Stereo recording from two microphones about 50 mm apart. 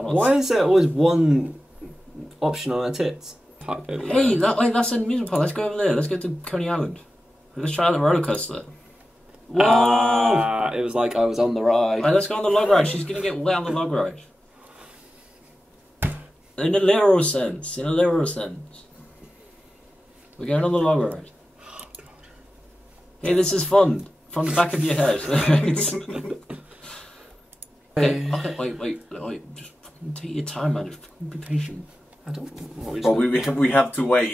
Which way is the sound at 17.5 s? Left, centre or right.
Left.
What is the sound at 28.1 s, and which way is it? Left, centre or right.
Speech, centre.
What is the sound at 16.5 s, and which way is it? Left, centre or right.
Speech, left.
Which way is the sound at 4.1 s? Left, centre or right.
Left.